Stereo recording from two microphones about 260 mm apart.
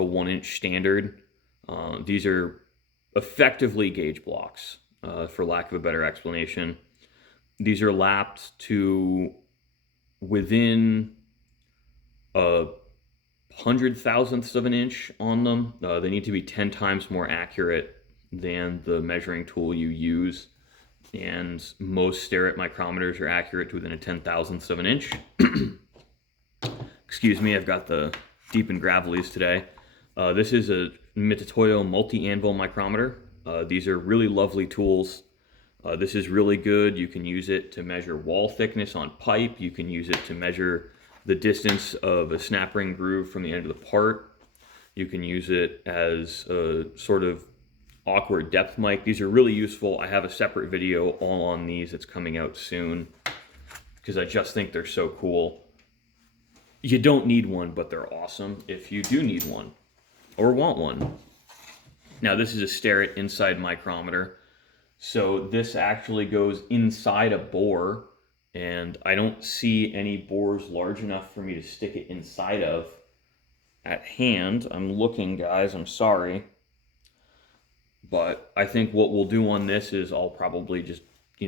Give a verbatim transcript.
a one inch standard. Uh, these are effectively gauge blocks, uh, for lack of a better explanation. These are lapped to within a hundred thousandths of an inch on them. Uh, they need to be ten times more accurate than the measuring tool you use. And most Starrett micrometers are accurate to within a ten thousandths of an inch. Excuse me, I've got the deep and gravelies today. Uh, this is a Mitutoyo multi-anvil micrometer. Uh, these are really lovely tools. Uh, this is really good. You can use it to measure wall thickness on pipe. You can use it to measure the distance of a snap ring groove from the end of the part. You can use it as a sort of awkward depth mic. These are really useful. I have a separate video all on these that's coming out soon because I just think they're so cool. You don't need one, but they're awesome if you do need one or want one. Now this is a Starrett inside micrometer. So this actually goes inside a bore, and I don't see any bores large enough for me to stick it inside of at hand. I'm looking, guys, I'm sorry. But I think what we'll do on this is I'll probably just, you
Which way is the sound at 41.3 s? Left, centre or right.
Left.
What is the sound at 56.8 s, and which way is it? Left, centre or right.
Speech, left.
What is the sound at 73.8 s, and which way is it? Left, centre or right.
Speech, left.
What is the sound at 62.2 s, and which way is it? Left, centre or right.
Speech, left.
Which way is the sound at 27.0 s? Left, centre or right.
Left.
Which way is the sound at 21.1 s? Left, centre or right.
Left.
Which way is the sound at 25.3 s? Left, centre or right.
Left.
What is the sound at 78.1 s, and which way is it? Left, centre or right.
Speech, left.